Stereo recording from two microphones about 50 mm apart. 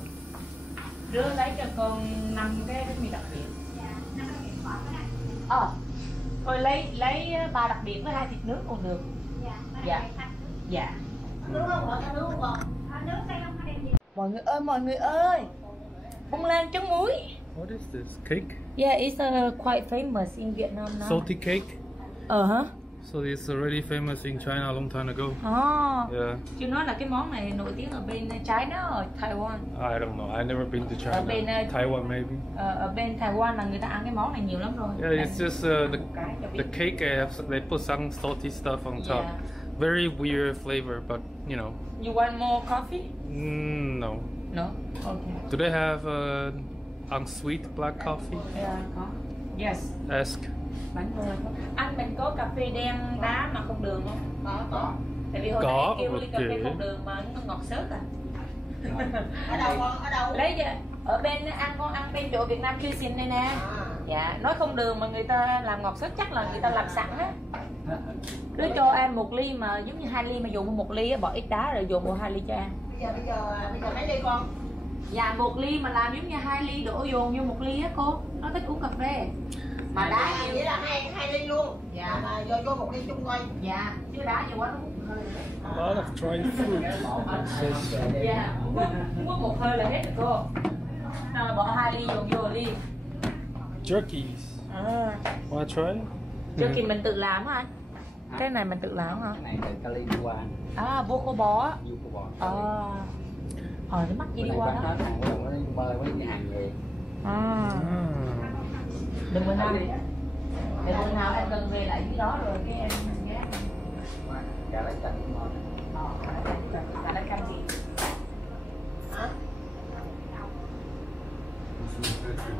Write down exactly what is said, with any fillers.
Đưa lấy cho con năm cái bánh mì đặc biệt. Dạ, năm cái điện thoại cái này. Ờ. Thôi lấy lấy ba đặc biệt với hai thịt nướng còn được. Dạ. Dạ. Dạ. Nướng không gọi ta nướng không còn. Nướng đây không hay gì. Mọi người ơi, mọi người ơi. Bông lan trứng muối. What is this? Cake? Yeah, it's uh, quite famous in Vietnam now. Salty cake? Uh-huh. So it's already famous in China a long time ago. Oh. Yeah. Chứ nói là cái món này nổi tiếng ở bên China or Taiwan? I don't know. I've never been to China. Ở bên uh, Taiwan maybe. Uh, ở bên Taiwan là người ta ăn cái món này nhiều lắm rồi. Yeah, it's just uh, the, the cake. Uh, they put some salty stuff on top. Yeah. Very weird flavor, but you know. You want more coffee? Mm, no. No. Okay. Do they have uh, unsweet black coffee? Yeah, có. Yes. Ask. Bánh rồi. Anh mình có cà phê đen đá mà không đường không? Có, có. Tại vì hồi nãy kêu ly cà phê không đường mà nó ngọt xớt à. Ở đâu con? Ở đâu? Lấy vậy. Ở bên ăn con ăn bên chỗ Việt Nam Cuisine đây nè. Dạ, nói không đường mà người ta làm ngọt xớt chắc là người ta làm sẵn á. Cứ cho em một ly mà giống như hai ly mà dùng một ly bỏ ít đá rồi dùng một hai ly cho em. Bây giờ bây giờ bây giờ mấy ly con? Dạ một ly mà làm giống như hai ly đổ dồn vô một ly á cô. Nó thích uống cà phê. Mà đá nhiều vậy là hai hai ly luôn. Dạ mà vô vô một ly chung coi. Dạ chứ đá nhiều quá nó uống hơi rồi. A lot of dried fruit. Dạ uống một hơi là hết rồi cô. Nào bỏ hai ly dồn vô ly. Jerkies. À. Wanna try? Jerky mình tự làm hả anh? Cái này mình tự làm hả? Cái này từ Cali đi qua. À vô cô bó. Vô cô bó. À. Ờ nó mắc gì đi qua đó? Nó thằng nó đi bơi với cái hàng về. À. Đừng bữa nào để bữa nào em cần về lại cái đó rồi cái em ghé. Gà lá chanh cũng ngon. Ờ, gà lá chanh gì? Hả?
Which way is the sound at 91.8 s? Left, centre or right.
Right.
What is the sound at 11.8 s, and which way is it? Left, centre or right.
A woman's voice, centre.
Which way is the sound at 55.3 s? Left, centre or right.
Centre.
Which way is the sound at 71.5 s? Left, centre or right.
Left.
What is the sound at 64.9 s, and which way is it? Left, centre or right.
A woman's voice, right.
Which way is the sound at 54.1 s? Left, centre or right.
Centre.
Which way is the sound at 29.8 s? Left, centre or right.
Centre.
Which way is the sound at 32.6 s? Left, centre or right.
Right.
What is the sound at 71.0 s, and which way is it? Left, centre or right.
Speech, centre.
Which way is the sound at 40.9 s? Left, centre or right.
Centre.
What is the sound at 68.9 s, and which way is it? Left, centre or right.
A woman's voice, right.